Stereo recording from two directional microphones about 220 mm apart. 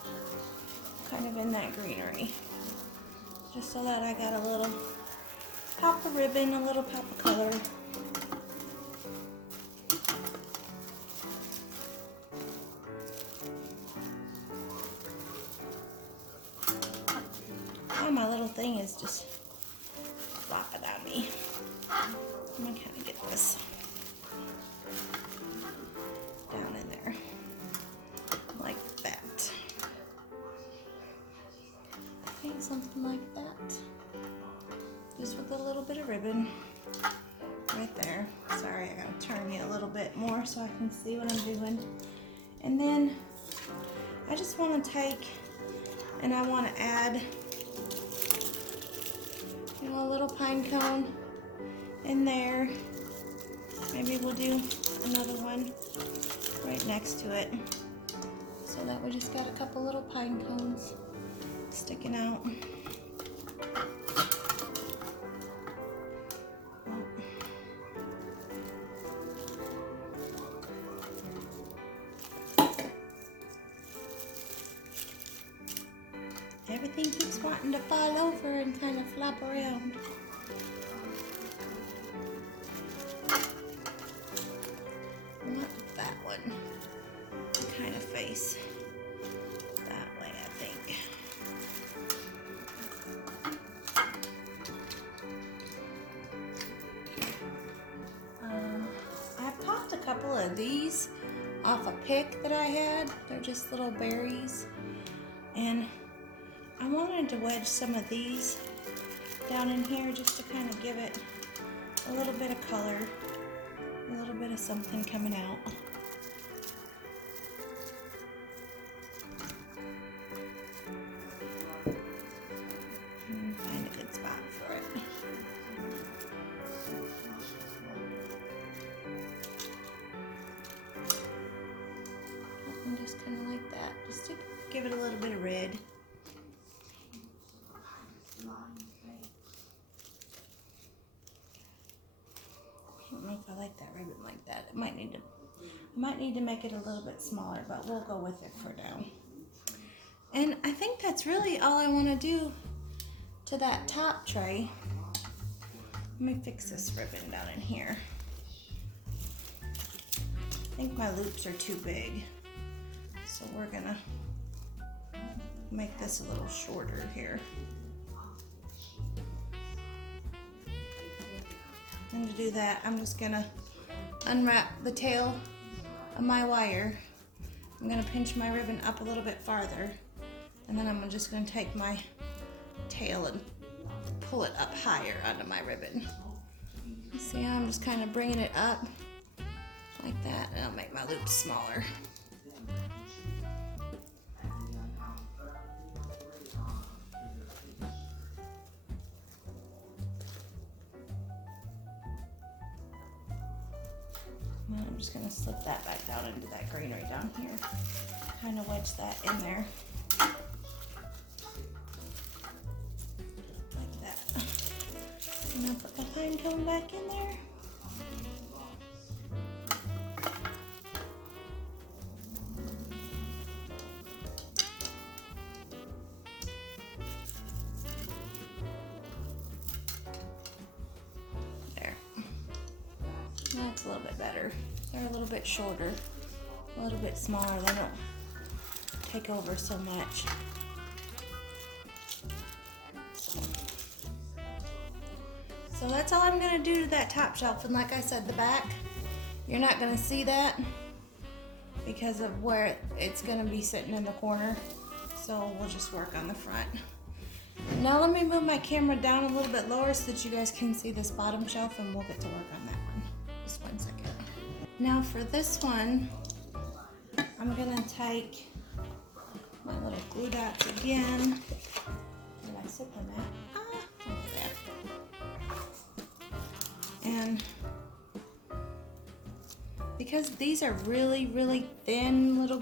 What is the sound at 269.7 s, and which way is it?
Music, 25° left (ahead or behind).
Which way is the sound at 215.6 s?
30° left (ahead or behind).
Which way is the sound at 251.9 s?
35° left (ahead or behind).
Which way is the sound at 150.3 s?
35° left (ahead or behind).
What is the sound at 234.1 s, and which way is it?
Speech, 30° left (ahead or behind).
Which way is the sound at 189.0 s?
Centre (ahead or behind).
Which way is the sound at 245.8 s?
35° left (ahead or behind).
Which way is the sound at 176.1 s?
35° left (ahead or behind).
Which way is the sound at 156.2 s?
35° left (ahead or behind).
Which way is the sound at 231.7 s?
35° left (ahead or behind).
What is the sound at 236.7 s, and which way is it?
A woman's voice, 30° left (ahead or behind).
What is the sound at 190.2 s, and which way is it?
Music, 40° left (ahead or behind).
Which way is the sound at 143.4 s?
30° left (ahead or behind).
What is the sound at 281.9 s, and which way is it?
Music, 30° left (ahead or behind).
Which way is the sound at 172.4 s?
35° left (ahead or behind).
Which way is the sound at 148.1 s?
20° left (ahead or behind).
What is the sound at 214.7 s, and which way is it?
Music, centre (ahead or behind).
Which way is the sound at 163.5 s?
35° left (ahead or behind).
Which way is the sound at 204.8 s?
30° left (ahead or behind).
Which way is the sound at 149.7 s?
35° left (ahead or behind).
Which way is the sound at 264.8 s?
35° left (ahead or behind).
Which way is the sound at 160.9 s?
30° left (ahead or behind).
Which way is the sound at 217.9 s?
Centre (ahead or behind).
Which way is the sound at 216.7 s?
30° left (ahead or behind).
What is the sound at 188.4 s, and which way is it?
Music, 35° left (ahead or behind).